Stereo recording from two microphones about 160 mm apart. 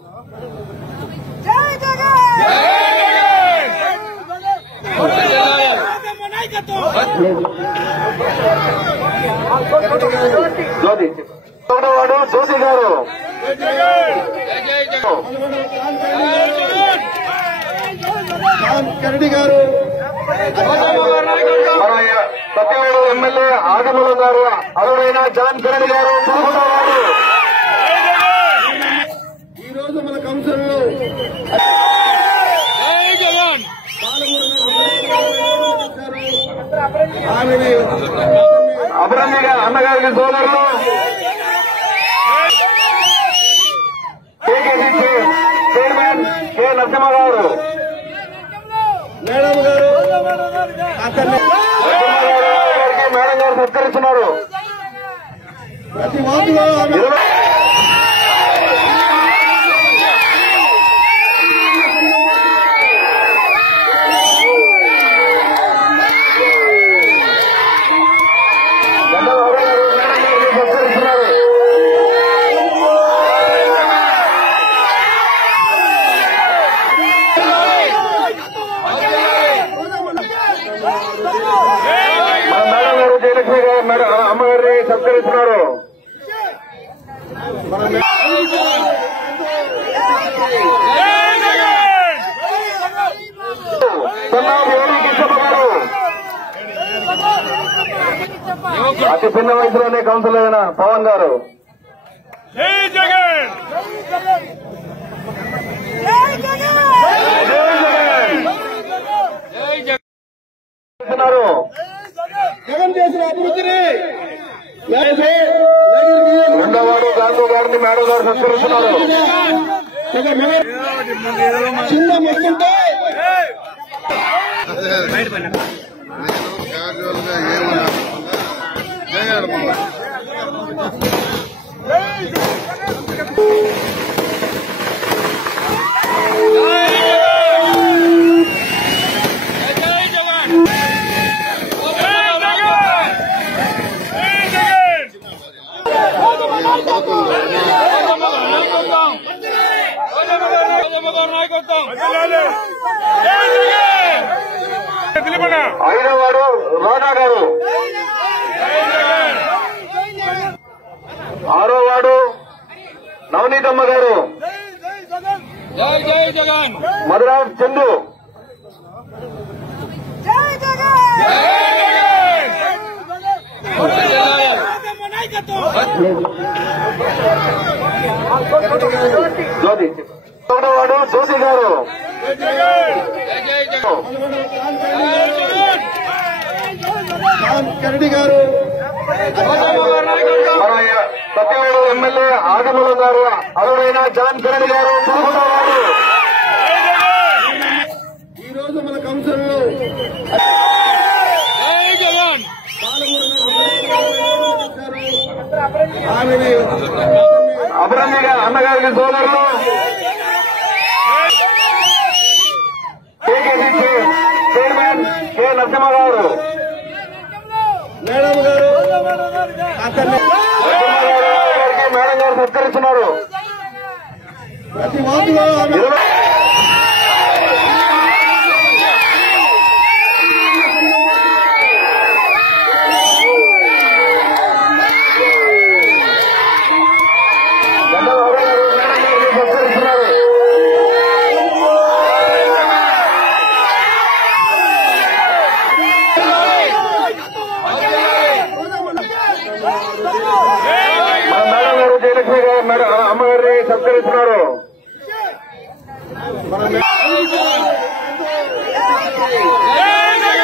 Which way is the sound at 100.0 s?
30° right (ahead or behind).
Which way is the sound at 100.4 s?
10° right (ahead or behind).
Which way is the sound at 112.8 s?
90° right.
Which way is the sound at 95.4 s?
20° right (ahead or behind).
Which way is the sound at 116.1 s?
35° right (ahead or behind).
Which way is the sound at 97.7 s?
30° right (ahead or behind).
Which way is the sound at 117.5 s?
30° right (ahead or behind).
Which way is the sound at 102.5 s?
5° left (ahead or behind).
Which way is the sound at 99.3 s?
15° right (ahead or behind).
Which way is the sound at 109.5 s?
30° left (ahead or behind).